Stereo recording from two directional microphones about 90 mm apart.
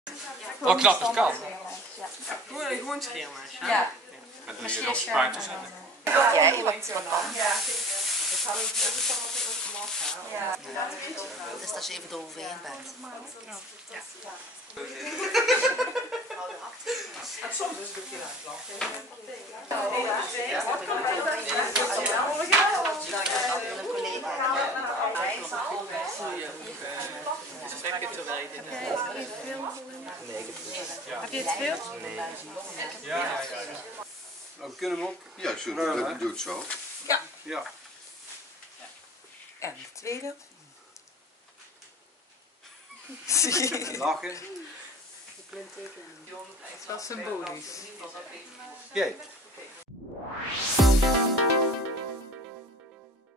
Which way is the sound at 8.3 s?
5° left (ahead or behind).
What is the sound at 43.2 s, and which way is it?
Speech, 35° left (ahead or behind).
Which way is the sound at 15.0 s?
Centre (ahead or behind).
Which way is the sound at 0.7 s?
10° right (ahead or behind).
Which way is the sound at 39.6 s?
35° left (ahead or behind).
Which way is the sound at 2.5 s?
5° right (ahead or behind).